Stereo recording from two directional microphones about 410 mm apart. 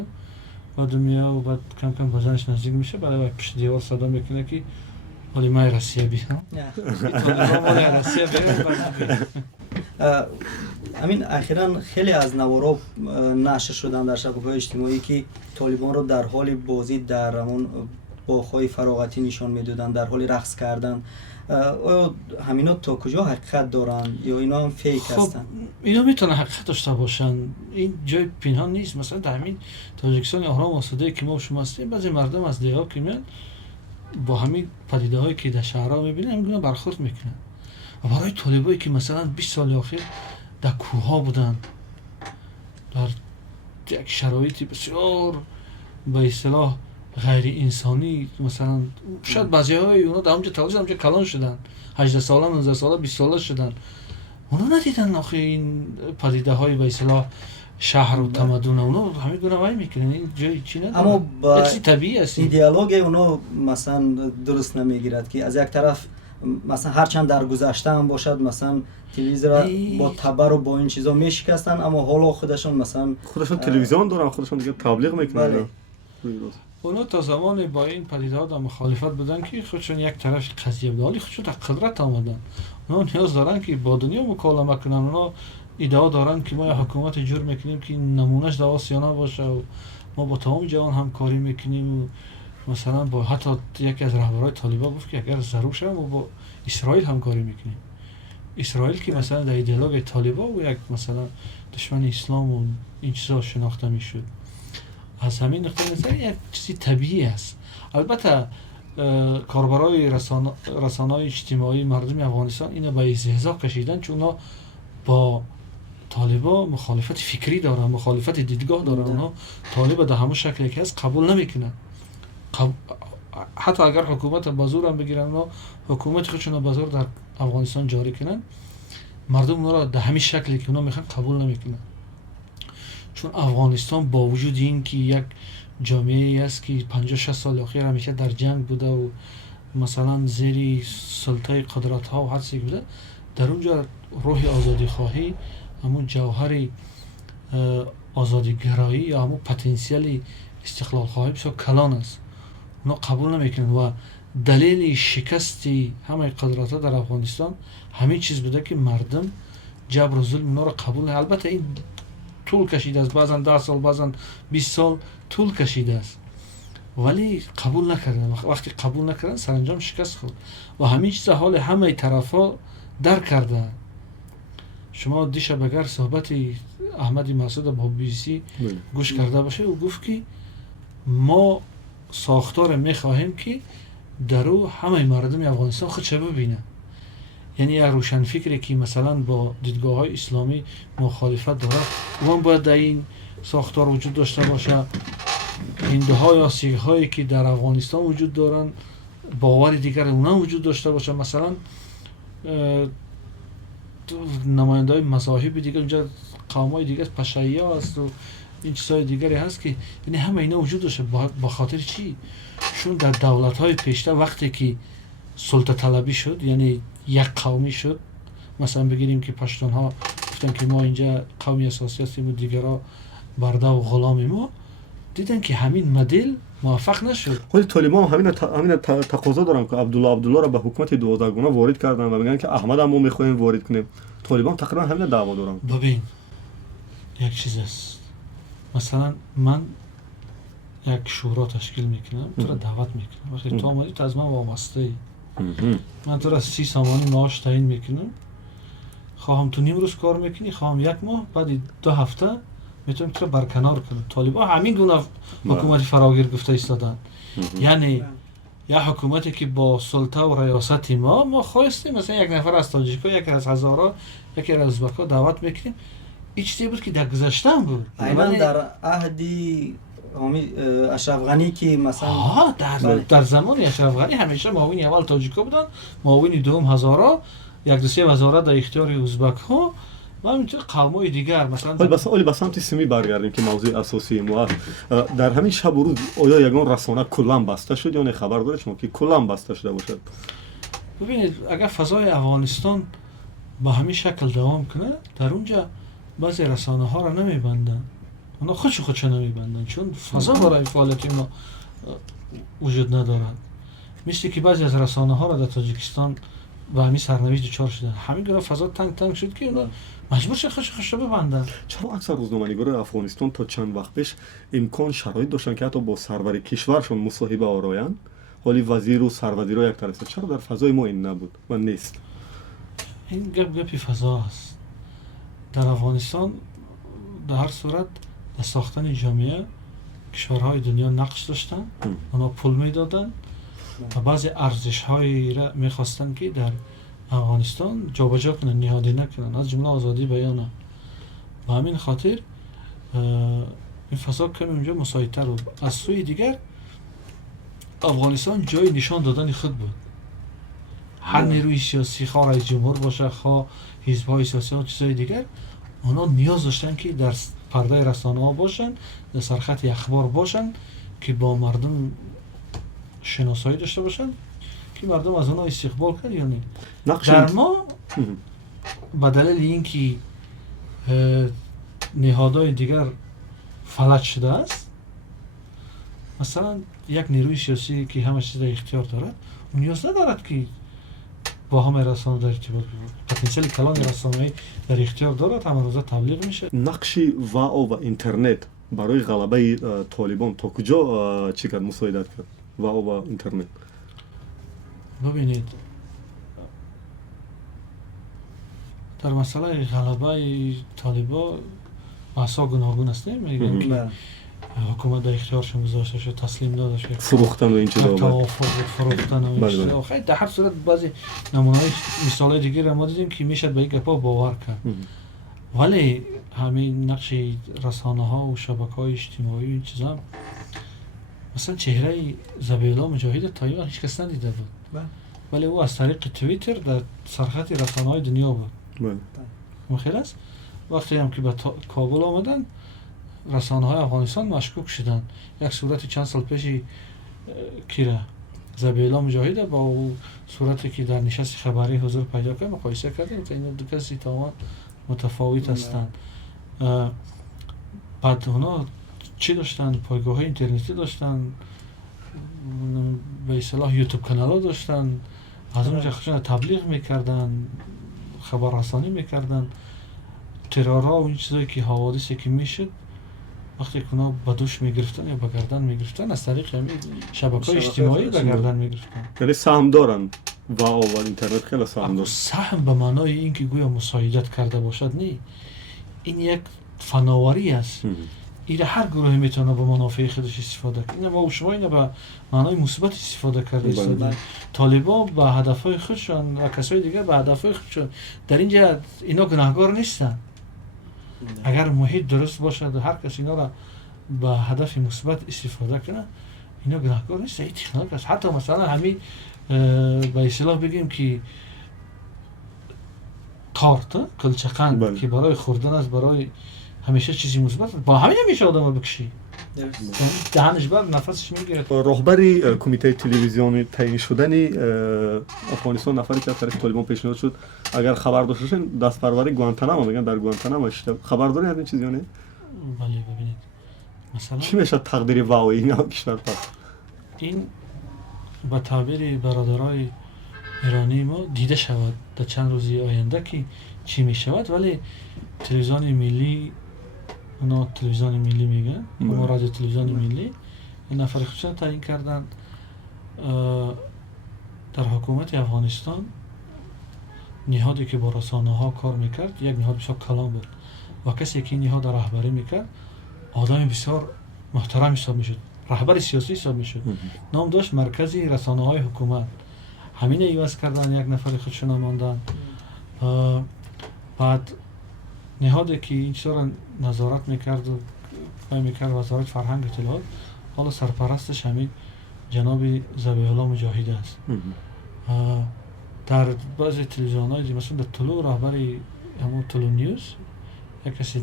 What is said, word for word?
بعد وبعد كم كم وزنش نزدیک میشه برای پشت دیوار صدا میکنه که حالی من روسیه بیام روسیه بیام. همین اخیراً خیلی از نوارا نشر شدن در شبکه‌های اجتماعی که طالبان رو در حال بازی در همون باغ‌های فراغتی نشان میدادن، در حال رقص کردن. آیا همینا تا کجا حقیقت دارن یا اینا هم فیک خب هستن؟ اینا میتونه حقیقت داشته باشن، این جای پنهان نیست. مثلا در همین تاجیکستان یا اهرام آسوده که ما شما هستیم، بعضی مردم از دیها که میان با همین پدیده هایی که در شهرها میبینن میگن برخورد میکنن. و برای طالبایی که مثلا بیست سال اخیر در کوه ها بودن، در یک شرایطی بسیار به اصطلاح غیر انسانی، مثلا شاید بعضی های اونا در همونجا تولید همونجا کلان شدن، هجده ساله، نوزده ساله، بیست ساله شدن، اونا ندیدن آخه این پدیده های به اصطلاح شهر و تمدن، اونا همین گونه وای میکنن این جای چی نداره. اما با طبیعی است ایدئولوژی اونا مثلا درست نمیگیرد که از یک طرف مثلا هرچند در گذشته هم باشد مثلا تلویزیون با تبر و با این چیزا میشکستن، اما حالا خودشون مثلا خودشون تلویزیون دارن، خودشون دیگه تبلیغ میکنن. اونا تا زمانی با این پدیده‌ها در مخالفت بودن که خودشون یک طرف قضیه بود، ولی خودشون در قدرت آمدن. اونا نیاز دارن که با دنیا مکالمه کنن. اونا ایده دارن که ما یک حکومت جور میکنیم که نمونهش در آسیا باشه و ما با تمام جهان همکاری میکنیم. و مثلا با حتی یکی از رهبران طالبان گفت که اگر ضرور شه ما با اسرائیل همکاری میکنیم. اسرائیل که مثلا در ایدئولوژی طالبان و یک مثلا دشمن اسلام و این چیزا شناخته میشد. از همین نقطه نظر یک چیزی طبیعی است. البته کاربرای رسانه رسانه‌های اجتماعی مردم افغانستان اینو به استهزا کشیدن، چون اونا با طالبان مخالفت فکری دارن، مخالفت دیدگاه دارن. اونا طالب در همون شکلی که هست قبول نمیکنن. قب... حتی اگر حکومت بازور هم بگیرن، اونا حکومت خودشون بازور در افغانستان جاری کنن، مردم اونا را در همین شکلی که اونا میخوان قبول نمیکنن. چون افغانستان با وجود این که یک جامعه است که پنجاه شصت سال اخیر همیشه در جنگ بوده و مثلا زیر سلطه قدرت ها و هر چیزی بوده، در اونجا روح آزادی خواهی، همون جوهر آزادی گرایی یا همون پتانسیل استقلال خواهی بسیار کلان است. اونا قبول نمیکنن و دلیل شکست همه قدرت ها در افغانستان همین چیز بوده که مردم جبر و ظلم اونا را قبول نه. البته این طول کشیده است، بعضا ده سال، بعضا بیست سال طول کشیده است، ولی قبول نکردن. وقتی قبول نکردن سرانجام شکست خورد و همین چیز حال همه طرفا درک کردن. شما دیشب اگر صحبت احمد مسعود با بی بی سی گوش کرده باشه، او گفت که ما ساختار میخواهیم که در او همه مردم افغانستان خودش ببینه. یعنی یک روشن فکری که مثلا با دیدگاه های اسلامی مخالفت دارد، او هم باید در این ساختار وجود داشته باشه. هنده ها یا سیخ هایی که در افغانستان وجود دارن باور دیگر اونا وجود داشته باشه. مثلا نماینده های مذاهب دیگر اونجا، قوم های دیگر پشایی ها هست و این چیزهای دیگری هست که یعنی همه اینا وجود داشته. با خاطر چی؟ چون در دولت های پیشتر وقتی که سلطه طلبی شد، یعنی یک قومی شد، مثلا بگیریم که پشتون ها گفتن که ما اینجا قومی اساسی هستیم و دیگرها برده و غلام، ما دیدن که همین مدل موفق نشد. خود طالبان همین همین تقاضا دارن که عبدالله عبدالله را به حکومت دوازده گانه وارد کردن و میگن که احمد هم ما میخوایم وارد کنیم. طالبان تقریبا همین دعوا دارن. ببین یک چیز است، مثلا من یک شورا تشکیل میکنم، تو را دعوت میکنم، وقتی تو اومدی تو از من وابسته ای، من تو را سی سامانی معاش تعیین میکنم، خواهم تو نیم روز کار میکنی، خواهم یک ماه، بعد دو هفته میتونم تو را برکنار کنم. طالبان همین گونه حکومتی فراگیر گفته ایستادن. یعنی یا حکومتی که با سلطه و ریاست ما ما خواستیم مثلا یک نفر از تاجیک‌ها، یک از هزارا، یک از ازبک‌ها دعوت میکنیم. این چیزی بود که در گذشته بود. اینا در عهدی اشرف غنی که مثلا آه در در زمان اشرف غنی همیشه معاون اول تاجیک‌ها بودن، معاون دوم هزارا، یک دو سه وزارت در اختیار ازبک‌ها و همینطور قوم‌های دیگر. مثلا ولی بس ولی به سمت سیمی برگردیم که موضوع اساسی ما در همین شب و روز آیا یگان رسانه کلاً بسته شد یا نه؟ خبر دارید شما که کلاً بسته شده باشد؟ ببینید اگر فضای افغانستان با همین شکل دوام کنه، در اونجا بعضی رسانه ها را نمیبندن، اونا خودشو خودشو نمیبندن چون فضا برای فعالیت ما وجود ندارد. مثل که بعضی از رسانه ها را در تاجیکستان و همین سرنوشت دچار شدن، همین گونه فضا تنگ تنگ شد که اونا مجبور شدن خودشو خودشو ببندن. چرا اکثر روزنامه‌نگاران افغانستان تا چند وقت پیش امکان شرایط داشتن که حتی با سرور کشورشون مصاحبه آرایند، ولی وزیر و سروزیرها یک طرف است. چرا در فضای ما این نبود و نیست؟ این گپ گپی فضا است. در افغانستان در هر صورت در ساختن جامعه کشورهای دنیا نقش داشتن، اونا پول میدادن و بعضی ارزش‌هایی را می‌خواستن که در افغانستان جابجا کنن، نهادی نکنن، از جمله آزادی بیان. و همین خاطر این فضا کمی اونجا مساعدتر بود. از سوی دیگر افغانستان جای نشان دادن خود بود. هر نیروی سیاسی، خواه رئیس جمهور باشه، خواه حزب‌های سیاسی و چیزهای دیگر، اونا نیاز داشتن که در پرده رسانه‌ها باشن، در سرخط اخبار باشن که با مردم شناسایی داشته باشن که مردم از اونا استقبال کنن یا نه. در ما به دلیل اینکه نهادهای دیگر فلج شده است، مثلا یک نیروی سیاسی که همه چیز در اختیار دارد، اون نیاز ندارد که با همه رسانه در ارتباط بود. پتانسیل کلان رسانه‌ای در اختیار دارد، همه روزه تبلیغ میشه. نقش واو و اینترنت برای غلبه طالبان تا کجا چی کرد، مساعدت کرد واو و اینترنت؟ ببینید در مسئله غلبه طالبان بحث‌ها گوناگون است. میگن که حکومت در اختیارشون گذاشته شد، تسلیم داده شد، فروختن و این چیزا، توافق فروختن و این چیزا. خیلی در هر صورت بعضی نمونه‌های مثال‌های دیگه را ما دیدیم که میشه به این گپا باور کرد. ولی همین نقش رسانه‌ها و شبکه‌های اجتماعی و این چیزا، مثلا چهره ذبیح‌الله مجاهد تایوان هیچ کس ندیده بود، ولی او از طریق توییتر در سرخط رسانه‌های دنیا بود. مخیر است. وقتی هم که به کابل آمدن، رسانه‌های افغانستان مشکوک شدن. یک صورت چند سال پیشی کیره ذبیح‌الله مجاهد با او صورتی که در نشست خبری حضور پیدا کرد مقایسه کردیم که این دو کسی تماما متفاوت هستند. بعد اونا چی داشتن؟ پایگاه اینترنتی داشتن، به اصطلاح یوتیوب کانال داشتن، از اونجا خودشون تبلیغ میکردن، خبررسانی میکردن. ترورها و این چیزایی که حوادثی که میشد وقتی که اونا به دوش میگرفتن یا به گردن میگرفتن، از طریق همین شبکه‌های اجتماعی به گردن میگرفتن. یعنی سهم دارن و اول اینترنت خیلی سهم داره. سهم به معنای این که گویا مساعدت کرده باشد نه، این یک فناوری است. این هر گروهی میتونه به منافع خودش استفاده کنه. این ما و شما اینو به معنای مثبت استفاده کرده. طالبان به هدفهای خودشون و کسای دیگه به هدفهای خودشون، در اینجا اینا گناهکار نیستن. اگر محیط درست باشد و هر کسی اینا را به هدف مثبت استفاده کنه، اینا گناهکار نیست. این تکنیک است. حتی مثلا همین به اصطلاح بگیم که کارت کلچقند که برای خوردن است، برای همیشه چیزی مثبت، با همین همیشه آدم بکشی دهنش بر نفسش میگیره. راهبری کمیته تلویزیونی تعیین شدنی افغانستان نفری که از طرف طالبان پیشنهاد شد، اگر خبر داشتین دست پروری گوانتانامو، میگن در گوانتانامو خبر دارین از این چیزی یا نه؟ بله ببینید مثلا چی میشه تقدیر واو اینا کشور پس؟ این به تعبیر برادرای ایرانی ما دیده شود در چند روزی آینده که چی میشود. ولی تلویزیون ملی، اونا تلویزیون ملی میگن، ما رادیو تلویزیون ملی، این نفر خودشون تعیین کردن. در حکومت افغانستان نهادی که با رسانه ها کار میکرد یک نهاد بسیار کلان بود و کسی که این نهاد رهبری میکرد آدم بسیار محترم حساب میشد، رهبر سیاسی حساب میشد. نام داشت مرکزی رسانه های حکومت. همین ایواز کردن، یک نفر خودشون ماندن. بعد نهادی که این چیزا را نظارت میکرد و کار میکرد وزارت فرهنگ اطلاعات، حالا سرپرستش همین جناب ذبیح‌الله مجاهد است. در بعضی تلویزیون‌های مثلا در طلوع رهبری همون طلوع نیوز یک کسی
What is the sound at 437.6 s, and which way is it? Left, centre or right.
Speech, left.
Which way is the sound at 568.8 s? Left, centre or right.
Left.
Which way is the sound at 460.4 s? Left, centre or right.
Left.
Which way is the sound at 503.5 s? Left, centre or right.
Left.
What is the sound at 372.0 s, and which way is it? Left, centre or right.
Speech, left.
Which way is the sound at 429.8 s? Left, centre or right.
Left.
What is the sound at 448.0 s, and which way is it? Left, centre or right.
Speech, left.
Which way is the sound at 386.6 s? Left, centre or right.
Centre.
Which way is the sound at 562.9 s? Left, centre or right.
Left.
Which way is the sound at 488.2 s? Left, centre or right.
Left.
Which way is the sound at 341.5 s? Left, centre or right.
Left.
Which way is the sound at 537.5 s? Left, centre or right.
Left.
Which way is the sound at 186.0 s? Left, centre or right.
Left.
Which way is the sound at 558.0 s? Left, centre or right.
Left.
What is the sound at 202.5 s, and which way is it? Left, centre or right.
Speech, left.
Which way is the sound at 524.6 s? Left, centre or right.
Centre.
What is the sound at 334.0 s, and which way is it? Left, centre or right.
Speech, left.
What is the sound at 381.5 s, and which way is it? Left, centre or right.
Speech, left.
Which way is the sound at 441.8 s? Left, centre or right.
Left.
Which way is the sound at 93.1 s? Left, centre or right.
Left.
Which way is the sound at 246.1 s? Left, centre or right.
Left.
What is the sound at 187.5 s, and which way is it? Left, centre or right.
Speech, left.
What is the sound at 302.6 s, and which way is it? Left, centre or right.
Speech, left.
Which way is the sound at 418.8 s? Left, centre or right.
Left.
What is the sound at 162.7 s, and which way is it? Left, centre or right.
Speech, left.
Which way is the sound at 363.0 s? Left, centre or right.
Left.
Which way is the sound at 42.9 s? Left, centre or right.
Left.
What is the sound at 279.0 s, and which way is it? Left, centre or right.
Speech, left.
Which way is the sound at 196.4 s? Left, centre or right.
Left.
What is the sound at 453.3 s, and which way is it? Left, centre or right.
Speech, left.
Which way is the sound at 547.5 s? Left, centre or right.
Left.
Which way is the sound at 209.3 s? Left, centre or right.
Left.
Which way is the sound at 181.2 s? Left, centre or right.
Left.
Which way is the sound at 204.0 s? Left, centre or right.
Left.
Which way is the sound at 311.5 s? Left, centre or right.
Centre.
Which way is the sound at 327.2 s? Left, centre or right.
Left.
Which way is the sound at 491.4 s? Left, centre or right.
Left.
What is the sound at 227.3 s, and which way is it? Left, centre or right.
Speech, right.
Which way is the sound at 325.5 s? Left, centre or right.
Left.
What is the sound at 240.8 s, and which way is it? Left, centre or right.
Speech, left.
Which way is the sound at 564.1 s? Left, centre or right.
Left.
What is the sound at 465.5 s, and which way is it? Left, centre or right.
Speech, left.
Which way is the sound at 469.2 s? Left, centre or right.
Centre.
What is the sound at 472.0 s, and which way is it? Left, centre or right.
Speech, left.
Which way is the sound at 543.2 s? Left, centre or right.
Left.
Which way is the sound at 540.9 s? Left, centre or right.
Left.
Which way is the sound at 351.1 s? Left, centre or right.
Left.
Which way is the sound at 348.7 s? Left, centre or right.
Left.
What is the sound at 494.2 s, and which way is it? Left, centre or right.
Speech, left.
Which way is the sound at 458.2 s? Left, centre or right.
Left.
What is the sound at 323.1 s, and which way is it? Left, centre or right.
Speech, left.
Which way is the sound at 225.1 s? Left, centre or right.
Left.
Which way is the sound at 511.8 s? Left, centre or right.
Right.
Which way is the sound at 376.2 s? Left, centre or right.
Left.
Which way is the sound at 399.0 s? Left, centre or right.
Left.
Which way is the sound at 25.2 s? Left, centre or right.
Left.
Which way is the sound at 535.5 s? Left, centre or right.
Left.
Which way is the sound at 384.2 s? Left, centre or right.
Left.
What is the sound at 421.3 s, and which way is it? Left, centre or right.
Speech, left.